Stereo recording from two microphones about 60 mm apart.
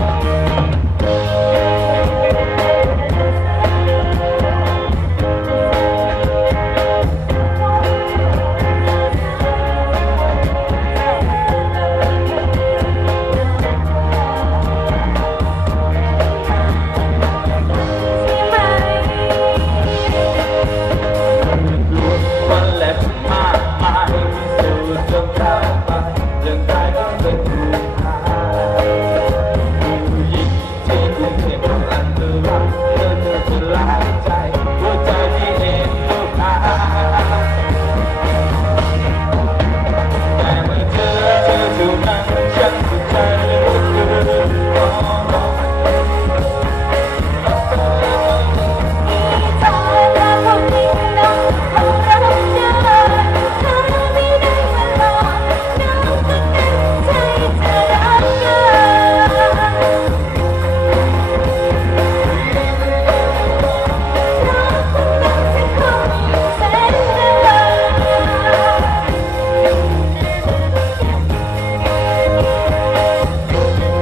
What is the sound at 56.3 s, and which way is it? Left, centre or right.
Music, right.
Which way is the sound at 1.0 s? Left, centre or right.
Right.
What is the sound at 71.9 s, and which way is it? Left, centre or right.
Music, right.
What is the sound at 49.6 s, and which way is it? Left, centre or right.
Music, right.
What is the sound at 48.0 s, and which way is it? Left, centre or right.
Music, right.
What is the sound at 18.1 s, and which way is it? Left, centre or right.
Music, right.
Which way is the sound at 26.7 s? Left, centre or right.
Right.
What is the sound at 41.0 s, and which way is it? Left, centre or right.
Music, right.